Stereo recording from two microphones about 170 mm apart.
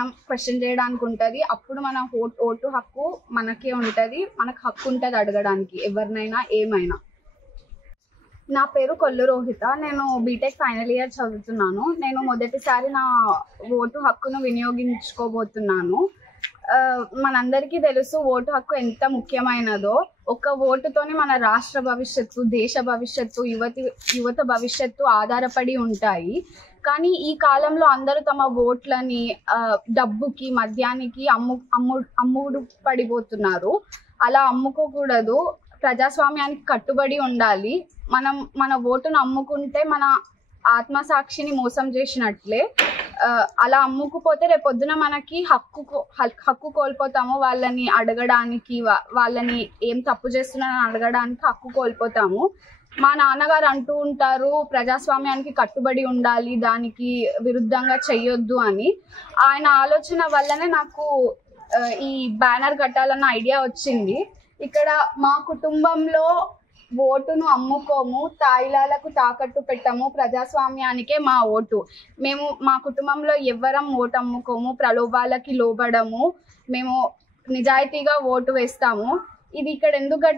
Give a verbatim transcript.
Question చేయడానికి ఉంటది. అప్పుడు మన ఓటు హక్కు మనకే ఉంటది, మనకు హక్కు ఉంటది అడగడానికి ఎవరినైనా ఏమైనా. నా పేరు కొల్లు రోహిత, నేను బీటెక్ ఫైనల్ ఇయర్ చదువుతున్నాను. నేను మొదటిసారి నా ఓటు హక్కును వినియోగించుకోబోతున్నాను. మనందరికీ తెలుసు ఓటు హక్కు ఎంత ముఖ్యమైనదో. ఒక్క ఓటుతోని మన రాష్ట్ర భవిష్యత్తు, దేశ భవిష్యత్తు, యువతి యువత భవిష్యత్తు ఆధారపడి ఉంటాయి. కానీ ఈ కాలంలో అందరూ తమ ఓట్లని డబ్బుకి, మద్యానికి అమ్ము అమ్ము అమ్ముడు పడిపోతున్నారు. అలా అమ్ముకోకూడదు, ప్రజాస్వామ్యానికి కట్టుబడి ఉండాలి. మనం మన ఓటును అమ్ముకుంటే మన ఆత్మసాక్షిని మోసం చేసినట్లే. అలా అమ్ముకుపోతే రేపొద్దున మనకి హక్కు హక్కు కోల్పోతాము. వాళ్ళని అడగడానికి, వాళ్ళని ఏం తప్పు చేస్తున్నారని అడగడానికి హక్కు కోల్పోతాము. మా నాన్నగారు అంటూ ఉంటారు ప్రజాస్వామ్యానికి కట్టుబడి ఉండాలి, దానికి విరుద్ధంగా చెయ్యొద్దు అని. ఆయన ఆలోచన వల్లనే నాకు ఈ బ్యానర్ కట్టాలన్న ఐడియా వచ్చింది. ఇక్కడ మా కుటుంబంలో ఓటును అమ్ముకోము, తాయిలాలకు తాకట్టు పెట్టము, ప్రజాస్వామ్యానికే మా ఓటు. మేము మా కుటుంబంలో ఎవ్వరం ఓటు అమ్ముకోము, ప్రలోభాలకి లోబడము, మేము నిజాయితీగా ఓటు వేస్తాము. ఇది ఇక్కడ ఎందుకు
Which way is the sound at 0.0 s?
15° left (ahead or behind).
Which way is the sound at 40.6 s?
5° right (ahead or behind).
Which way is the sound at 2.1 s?
5° left (ahead or behind).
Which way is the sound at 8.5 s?
15° left (ahead or behind).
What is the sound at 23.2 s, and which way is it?
A woman's voice, centre (ahead or behind).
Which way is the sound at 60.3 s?
Centre (ahead or behind).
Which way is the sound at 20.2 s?
10° left (ahead or behind).